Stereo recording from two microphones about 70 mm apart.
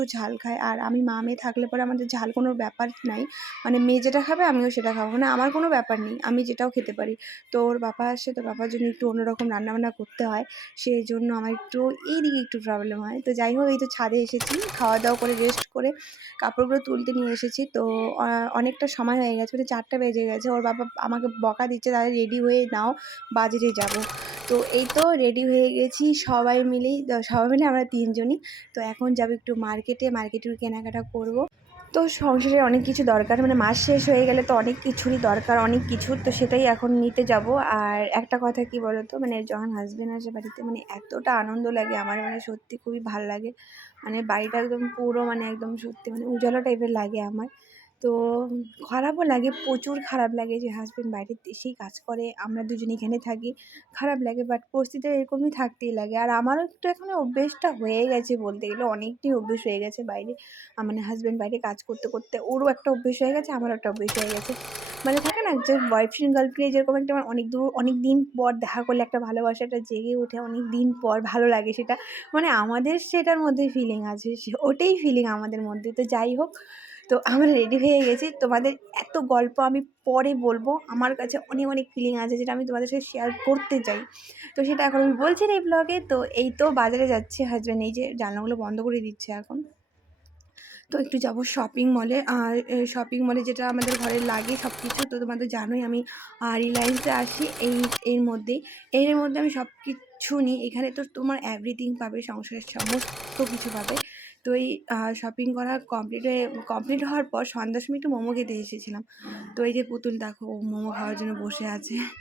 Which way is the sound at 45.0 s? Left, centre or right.
Right.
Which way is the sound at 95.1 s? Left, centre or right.
Right.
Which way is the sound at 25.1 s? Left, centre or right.
Right.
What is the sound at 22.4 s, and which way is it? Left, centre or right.
Speech, right.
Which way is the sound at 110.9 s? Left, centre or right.
Right.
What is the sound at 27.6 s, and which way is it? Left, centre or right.
A woman's voice, right.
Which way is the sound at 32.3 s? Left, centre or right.
Right.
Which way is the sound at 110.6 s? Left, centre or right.
Centre.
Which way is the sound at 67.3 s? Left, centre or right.
Right.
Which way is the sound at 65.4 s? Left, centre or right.
Right.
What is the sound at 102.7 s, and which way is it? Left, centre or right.
Speech, centre.